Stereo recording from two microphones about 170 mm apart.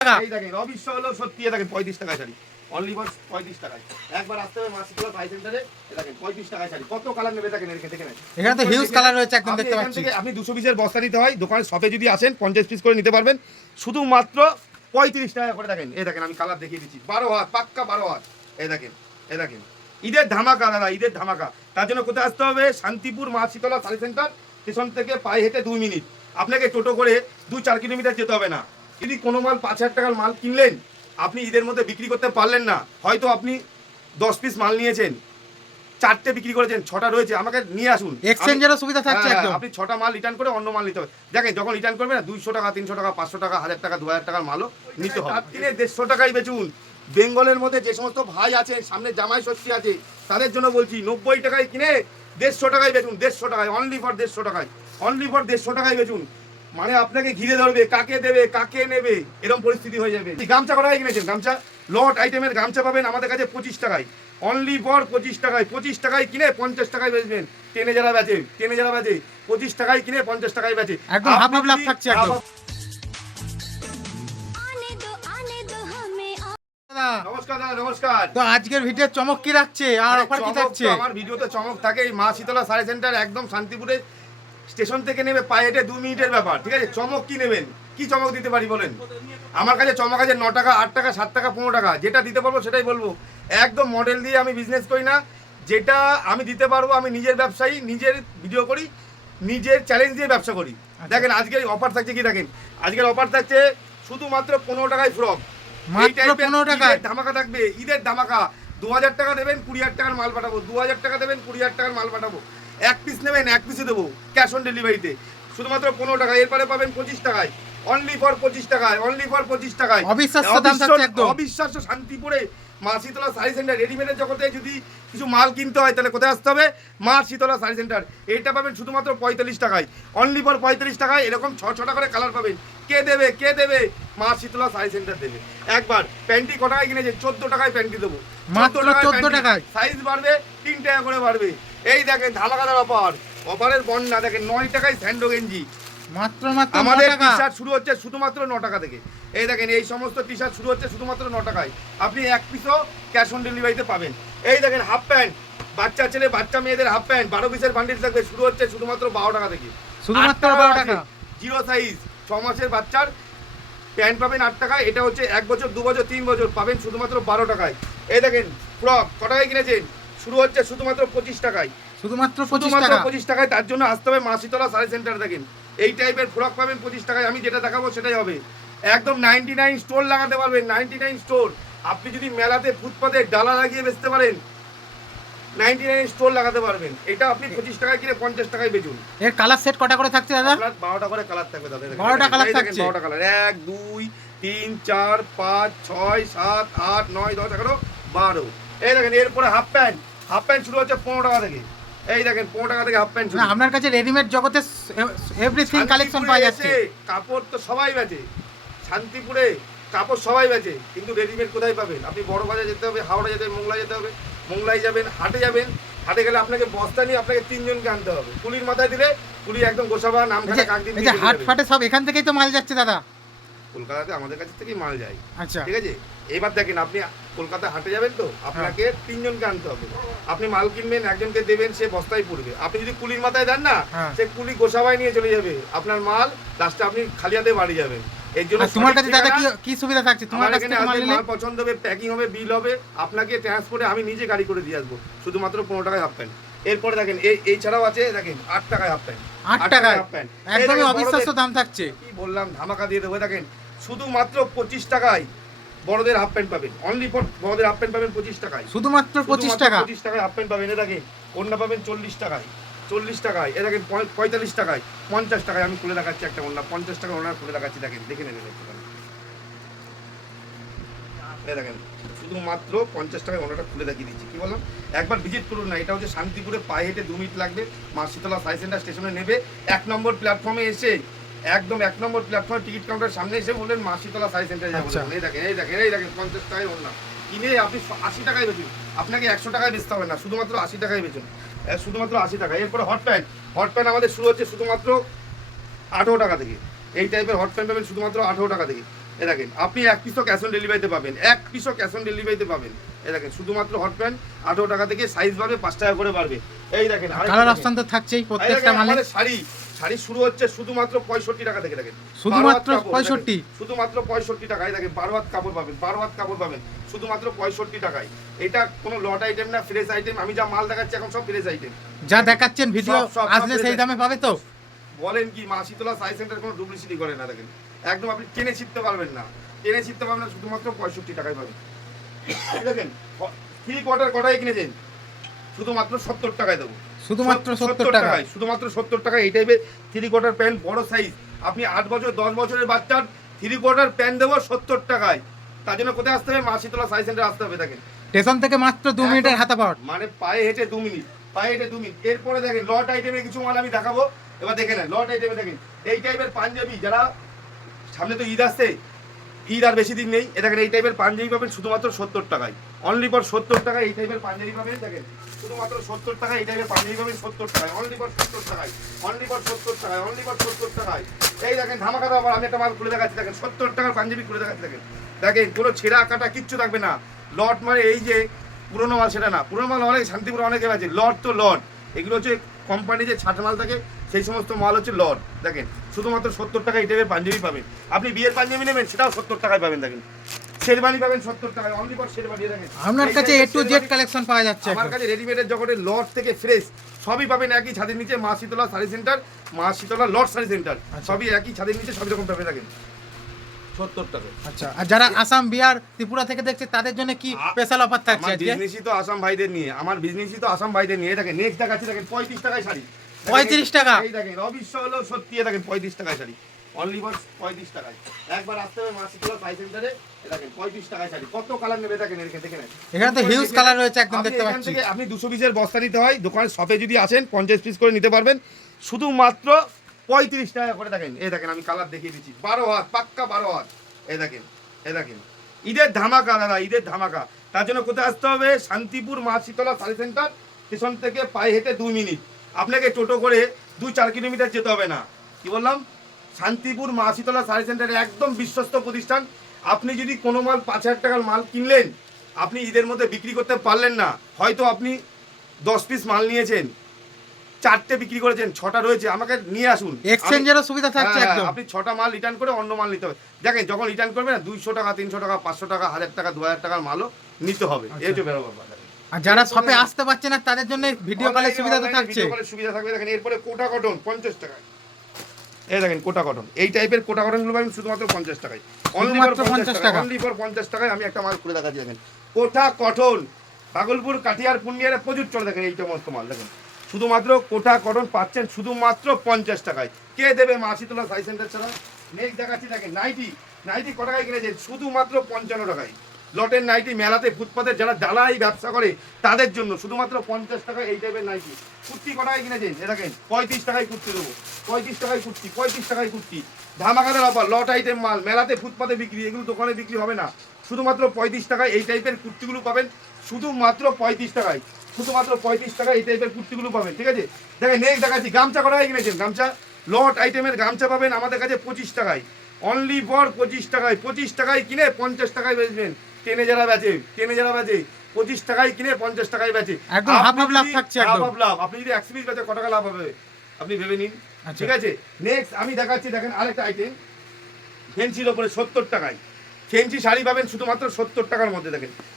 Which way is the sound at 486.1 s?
5° left (ahead or behind).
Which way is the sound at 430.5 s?
5° left (ahead or behind).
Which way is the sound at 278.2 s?
5° right (ahead or behind).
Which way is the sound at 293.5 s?
5° right (ahead or behind).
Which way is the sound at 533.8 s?
5° right (ahead or behind).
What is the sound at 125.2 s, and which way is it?
Speech, centre (ahead or behind).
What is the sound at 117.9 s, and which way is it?
Speech, 5° right (ahead or behind).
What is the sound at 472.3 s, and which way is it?
Speech, 5° right (ahead or behind).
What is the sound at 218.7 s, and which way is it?
Speech, 10° right (ahead or behind).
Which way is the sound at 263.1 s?
5° right (ahead or behind).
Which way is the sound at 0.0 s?
Centre (ahead or behind).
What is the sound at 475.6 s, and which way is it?
Speech, centre (ahead or behind).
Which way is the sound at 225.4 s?
5° right (ahead or behind).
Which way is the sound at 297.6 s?
5° right (ahead or behind).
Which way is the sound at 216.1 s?
10° right (ahead or behind).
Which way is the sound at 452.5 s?
5° right (ahead or behind).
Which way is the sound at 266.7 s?
Centre (ahead or behind).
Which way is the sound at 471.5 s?
5° left (ahead or behind).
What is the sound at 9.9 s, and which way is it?
Speech, 30° left (ahead or behind).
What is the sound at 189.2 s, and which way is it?
A man's voice, 10° right (ahead or behind).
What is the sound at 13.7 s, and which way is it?
Speech, 5° right (ahead or behind).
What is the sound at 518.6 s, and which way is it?
A man's voice, 10° right (ahead or behind).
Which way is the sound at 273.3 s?
Centre (ahead or behind).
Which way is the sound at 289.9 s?
Centre (ahead or behind).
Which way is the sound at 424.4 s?
Centre (ahead or behind).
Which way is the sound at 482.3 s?
15° right (ahead or behind).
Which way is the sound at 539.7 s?
5° right (ahead or behind).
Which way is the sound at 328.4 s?
Centre (ahead or behind).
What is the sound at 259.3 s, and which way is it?
Speech, 5° right (ahead or behind).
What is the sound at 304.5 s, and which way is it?
Speech, 5° right (ahead or behind).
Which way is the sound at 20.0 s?
Centre (ahead or behind).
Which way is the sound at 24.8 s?
5° right (ahead or behind).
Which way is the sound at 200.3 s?
Centre (ahead or behind).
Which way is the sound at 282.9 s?
5° right (ahead or behind).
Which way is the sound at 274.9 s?
5° right (ahead or behind).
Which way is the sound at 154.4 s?
10° left (ahead or behind).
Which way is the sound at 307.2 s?
5° right (ahead or behind).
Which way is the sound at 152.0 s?
5° right (ahead or behind).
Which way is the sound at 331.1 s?
5° right (ahead or behind).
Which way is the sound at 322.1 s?
Centre (ahead or behind).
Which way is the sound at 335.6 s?
5° right (ahead or behind).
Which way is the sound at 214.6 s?
5° right (ahead or behind).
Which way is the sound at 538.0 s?
5° right (ahead or behind).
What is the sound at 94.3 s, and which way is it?
A man's voice, 5° right (ahead or behind).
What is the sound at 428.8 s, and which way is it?
Speech, 5° right (ahead or behind).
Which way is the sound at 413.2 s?
Centre (ahead or behind).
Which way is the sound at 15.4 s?
5° left (ahead or behind).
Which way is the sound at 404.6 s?
Centre (ahead or behind).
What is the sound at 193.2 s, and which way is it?
Speech, 15° right (ahead or behind).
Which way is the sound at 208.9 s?
5° right (ahead or behind).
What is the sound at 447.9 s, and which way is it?
A man's voice, 5° right (ahead or behind).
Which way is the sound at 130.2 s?
15° left (ahead or behind).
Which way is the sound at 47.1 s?
20° right (ahead or behind).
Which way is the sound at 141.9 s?
Centre (ahead or behind).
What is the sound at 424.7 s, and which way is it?
Speech, 35° left (ahead or behind).